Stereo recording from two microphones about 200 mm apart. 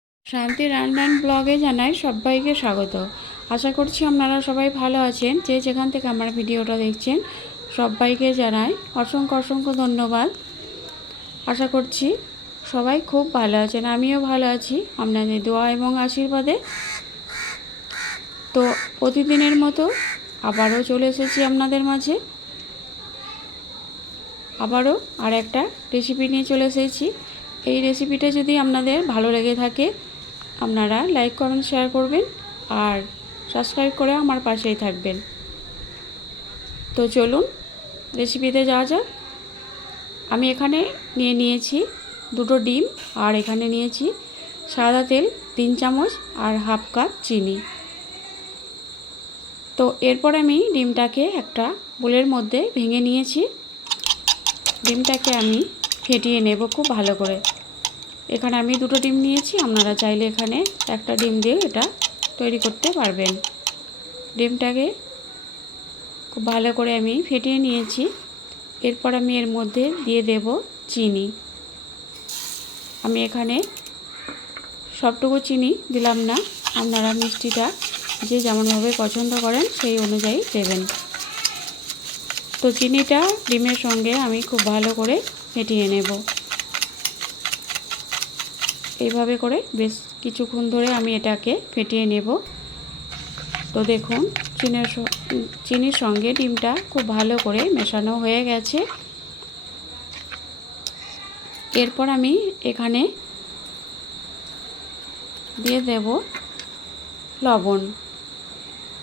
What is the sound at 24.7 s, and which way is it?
Speech, 25° left (ahead or behind).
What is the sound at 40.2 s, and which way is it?
Speech, 25° left (ahead or behind).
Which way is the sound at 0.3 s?
45° left (ahead or behind).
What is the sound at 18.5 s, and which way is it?
Speech, 20° left (ahead or behind).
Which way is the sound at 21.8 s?
25° left (ahead or behind).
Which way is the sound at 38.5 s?
25° left (ahead or behind).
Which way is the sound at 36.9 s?
25° left (ahead or behind).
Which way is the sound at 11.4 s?
25° left (ahead or behind).